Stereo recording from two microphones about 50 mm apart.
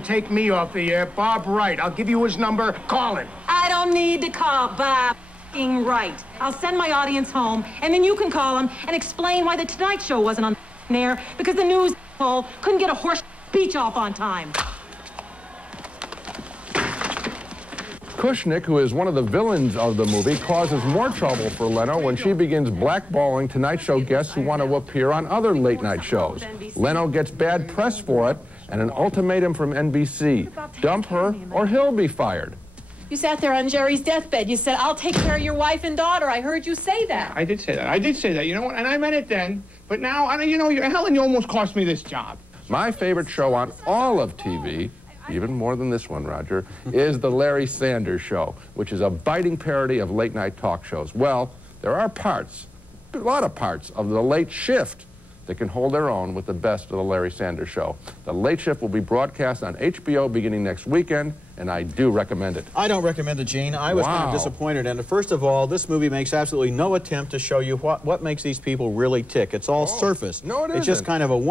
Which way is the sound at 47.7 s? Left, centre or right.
Right.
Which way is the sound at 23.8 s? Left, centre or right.
Right.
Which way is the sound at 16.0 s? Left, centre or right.
Right.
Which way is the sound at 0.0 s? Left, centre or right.
Right.